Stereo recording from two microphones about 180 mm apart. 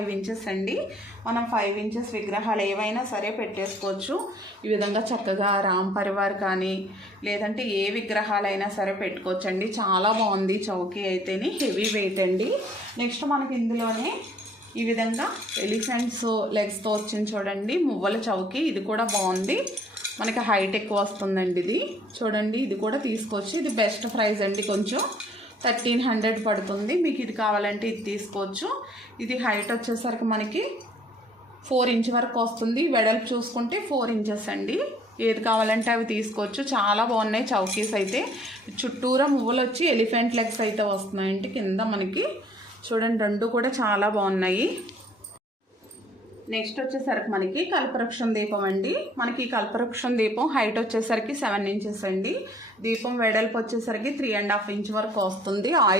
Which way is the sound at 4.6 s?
35° right (ahead or behind).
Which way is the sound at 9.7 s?
25° right (ahead or behind).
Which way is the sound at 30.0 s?
35° right (ahead or behind).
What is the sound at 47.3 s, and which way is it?
Speech, 20° right (ahead or behind).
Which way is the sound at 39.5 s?
35° right (ahead or behind).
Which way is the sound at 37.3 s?
Centre (ahead or behind).